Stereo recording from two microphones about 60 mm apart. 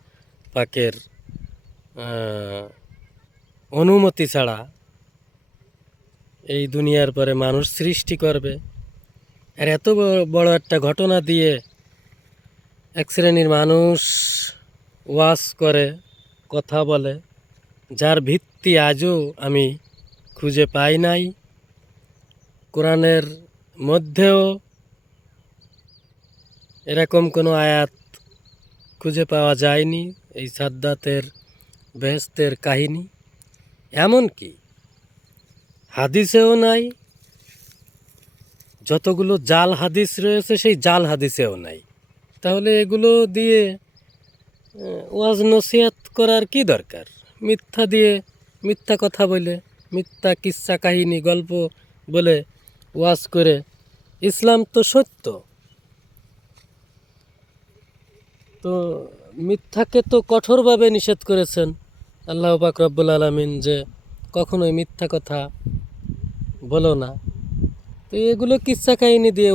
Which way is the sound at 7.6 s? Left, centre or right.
Left.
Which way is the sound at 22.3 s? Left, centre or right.
Left.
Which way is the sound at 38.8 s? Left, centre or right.
Left.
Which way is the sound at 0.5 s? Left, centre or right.
Left.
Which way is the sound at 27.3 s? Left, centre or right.
Left.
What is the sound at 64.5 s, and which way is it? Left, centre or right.
Speech, left.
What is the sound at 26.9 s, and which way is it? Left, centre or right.
Speech, left.